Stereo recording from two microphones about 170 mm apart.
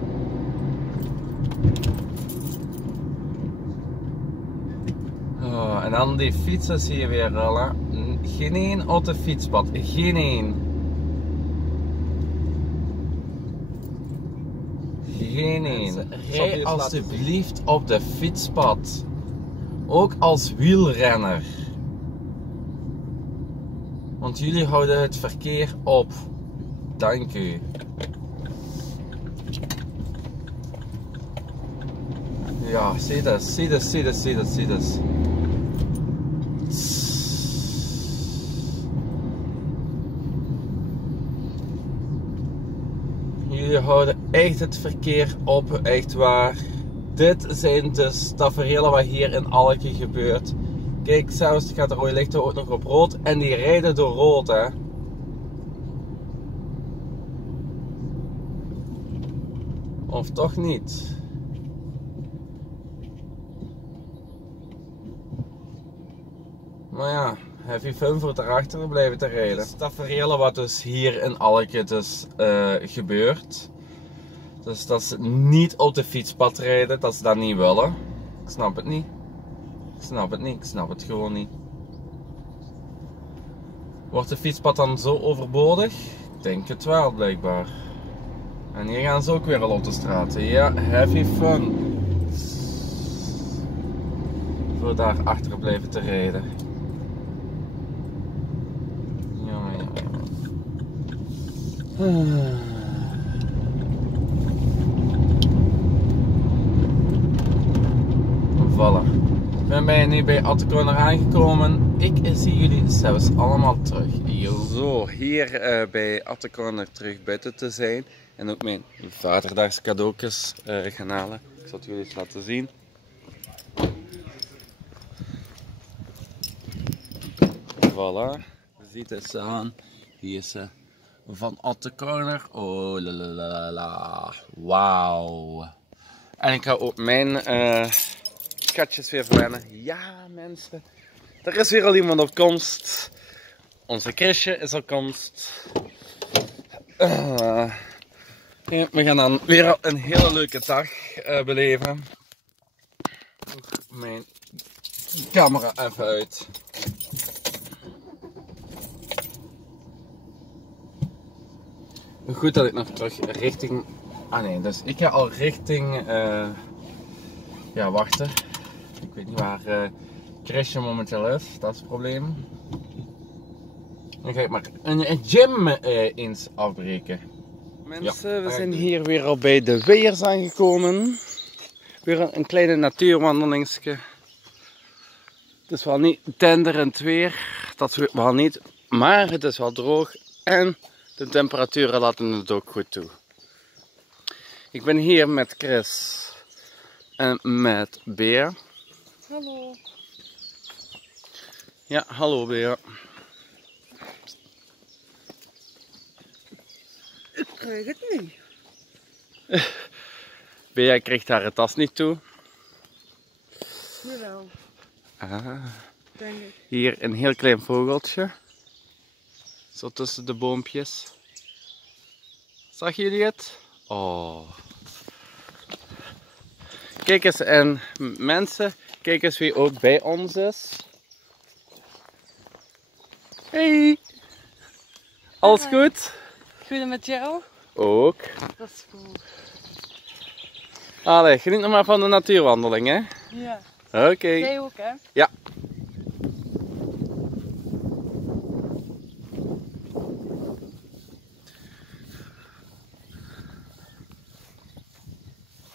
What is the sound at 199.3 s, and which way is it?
Speech, 65° right (ahead or behind).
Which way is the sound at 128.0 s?
35° left (ahead or behind).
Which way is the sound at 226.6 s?
5° left (ahead or behind).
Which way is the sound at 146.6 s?
20° left (ahead or behind).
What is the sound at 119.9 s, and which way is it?
Speech, 25° left (ahead or behind).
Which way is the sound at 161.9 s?
5° left (ahead or behind).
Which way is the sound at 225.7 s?
25° right (ahead or behind).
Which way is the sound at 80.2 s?
20° left (ahead or behind).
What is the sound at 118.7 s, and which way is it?
Speech, 40° left (ahead or behind).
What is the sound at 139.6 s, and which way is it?
Speech, 15° left (ahead or behind).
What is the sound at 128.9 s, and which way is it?
Speech, 15° right (ahead or behind).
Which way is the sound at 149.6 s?
15° left (ahead or behind).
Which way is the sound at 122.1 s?
10° left (ahead or behind).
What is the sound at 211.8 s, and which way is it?
Speech, 5° left (ahead or behind).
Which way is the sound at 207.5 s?
65° right (ahead or behind).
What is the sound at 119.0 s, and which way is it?
Speech, 60° left (ahead or behind).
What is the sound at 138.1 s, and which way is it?
Keys jangling, 35° left (ahead or behind).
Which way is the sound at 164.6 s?
25° left (ahead or behind).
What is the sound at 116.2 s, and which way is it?
Speech, 15° left (ahead or behind).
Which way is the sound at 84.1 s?
15° left (ahead or behind).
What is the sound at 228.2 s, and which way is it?
Speech, 5° left (ahead or behind).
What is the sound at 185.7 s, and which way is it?
Speech, 10° right (ahead or behind).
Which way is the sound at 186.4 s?
10° left (ahead or behind).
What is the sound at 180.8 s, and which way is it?
Speech, 10° right (ahead or behind).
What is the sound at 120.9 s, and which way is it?
Speech, 10° left (ahead or behind).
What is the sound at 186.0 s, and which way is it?
Speech, 10° right (ahead or behind).